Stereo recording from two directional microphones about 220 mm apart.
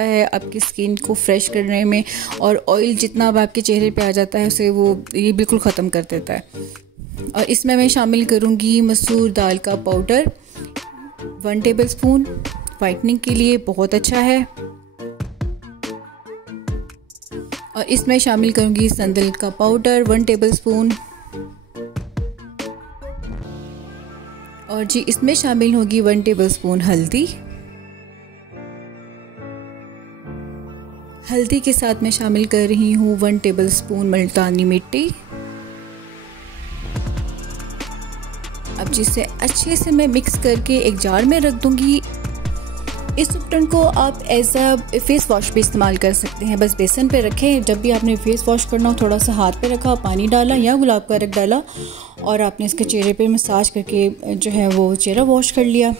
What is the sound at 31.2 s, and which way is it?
Speech, 45° right (ahead or behind).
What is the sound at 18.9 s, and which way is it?
Speech, 45° right (ahead or behind).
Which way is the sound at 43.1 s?
35° right (ahead or behind).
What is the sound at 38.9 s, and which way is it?
Speech, 45° right (ahead or behind).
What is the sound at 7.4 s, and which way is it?
A woman's voice, 45° right (ahead or behind).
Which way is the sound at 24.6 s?
45° right (ahead or behind).